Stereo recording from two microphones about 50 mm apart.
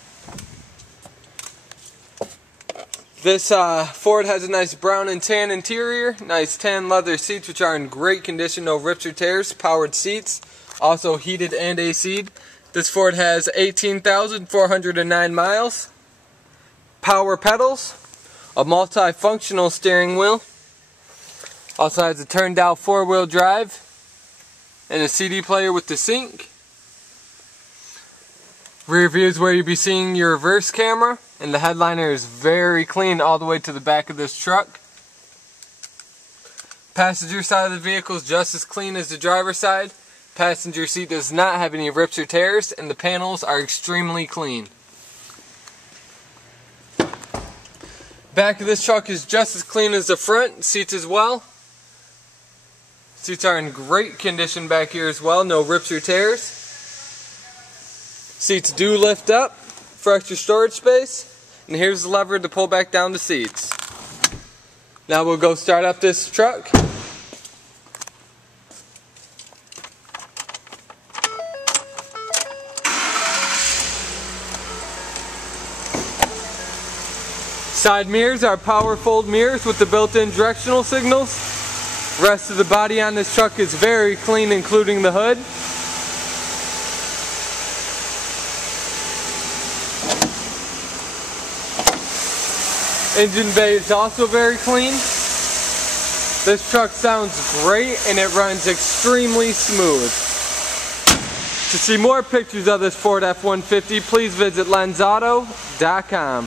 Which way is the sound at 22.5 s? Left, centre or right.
Right.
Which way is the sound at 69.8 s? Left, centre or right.
Left.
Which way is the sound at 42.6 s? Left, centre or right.
Centre.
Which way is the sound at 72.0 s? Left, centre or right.
Left.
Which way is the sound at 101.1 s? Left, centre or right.
Centre.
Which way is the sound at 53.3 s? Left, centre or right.
Centre.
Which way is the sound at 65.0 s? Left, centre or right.
Centre.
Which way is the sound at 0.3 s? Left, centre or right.
Right.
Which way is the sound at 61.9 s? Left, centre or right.
Centre.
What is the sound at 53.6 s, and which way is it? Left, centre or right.
Speech, centre.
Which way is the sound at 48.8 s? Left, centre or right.
Centre.